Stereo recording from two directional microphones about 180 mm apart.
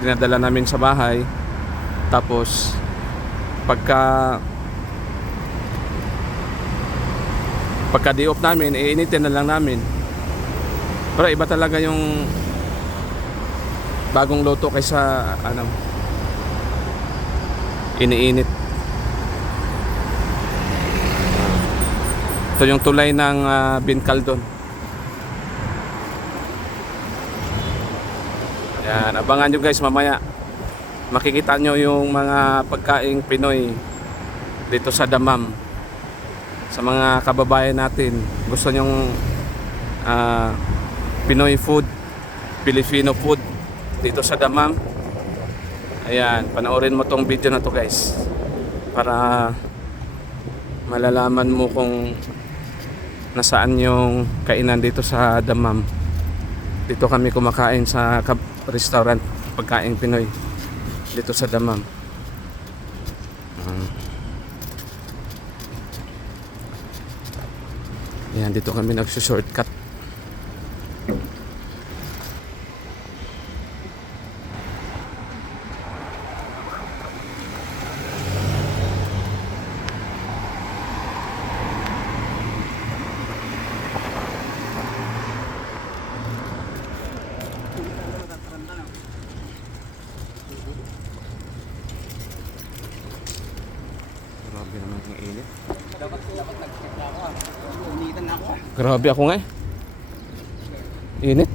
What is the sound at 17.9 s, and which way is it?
Speech, centre (ahead or behind).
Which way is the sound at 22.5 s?
5° left (ahead or behind).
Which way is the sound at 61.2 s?
15° left (ahead or behind).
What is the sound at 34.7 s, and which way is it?
Speech, 10° left (ahead or behind).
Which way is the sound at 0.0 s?
5° left (ahead or behind).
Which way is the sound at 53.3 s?
15° left (ahead or behind).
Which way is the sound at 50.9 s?
15° left (ahead or behind).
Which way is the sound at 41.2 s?
15° left (ahead or behind).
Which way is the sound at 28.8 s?
10° left (ahead or behind).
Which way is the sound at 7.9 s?
5° left (ahead or behind).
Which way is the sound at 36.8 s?
10° left (ahead or behind).